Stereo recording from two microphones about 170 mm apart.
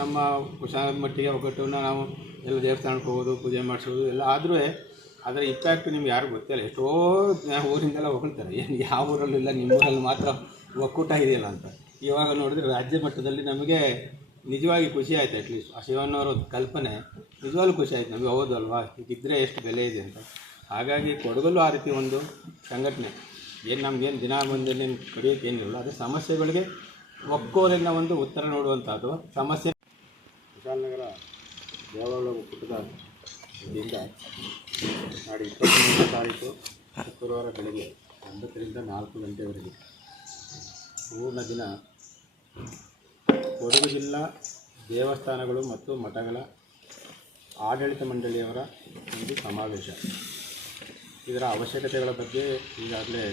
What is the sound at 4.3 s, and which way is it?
A man's voice, 25° right (ahead or behind).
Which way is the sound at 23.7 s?
25° right (ahead or behind).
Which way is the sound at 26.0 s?
25° right (ahead or behind).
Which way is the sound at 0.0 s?
25° right (ahead or behind).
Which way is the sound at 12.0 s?
20° right (ahead or behind).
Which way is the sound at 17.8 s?
30° right (ahead or behind).